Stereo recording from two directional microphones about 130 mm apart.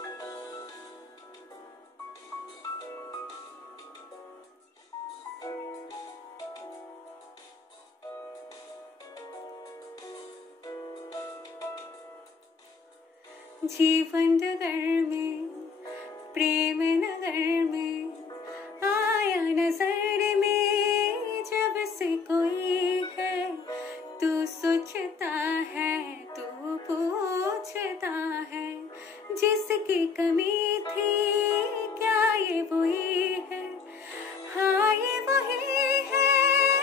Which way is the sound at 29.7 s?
20° right (ahead or behind).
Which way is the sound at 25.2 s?
15° right (ahead or behind).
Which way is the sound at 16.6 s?
15° right (ahead or behind).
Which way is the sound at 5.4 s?
30° left (ahead or behind).